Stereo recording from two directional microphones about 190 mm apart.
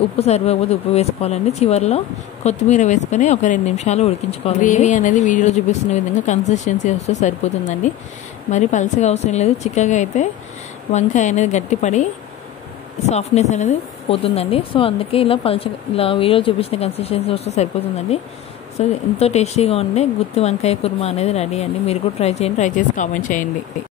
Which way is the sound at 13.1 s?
35° left (ahead or behind).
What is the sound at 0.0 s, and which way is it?
Speech, 30° left (ahead or behind).